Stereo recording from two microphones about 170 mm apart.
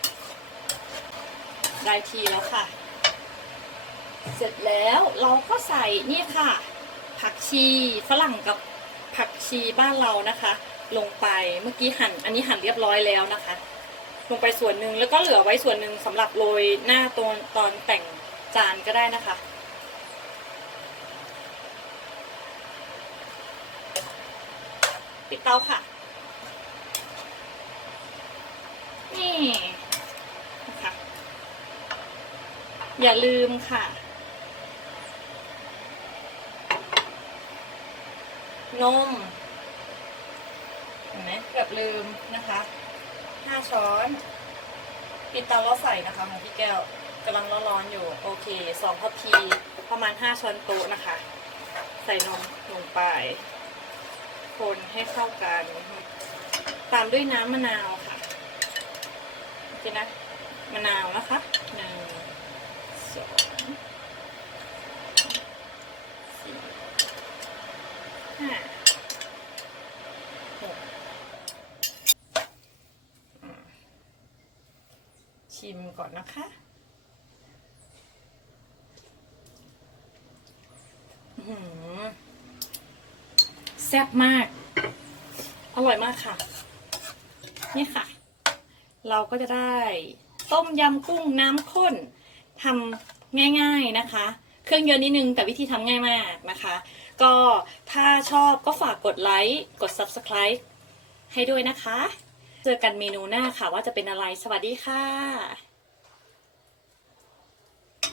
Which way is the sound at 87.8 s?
45° right (ahead or behind).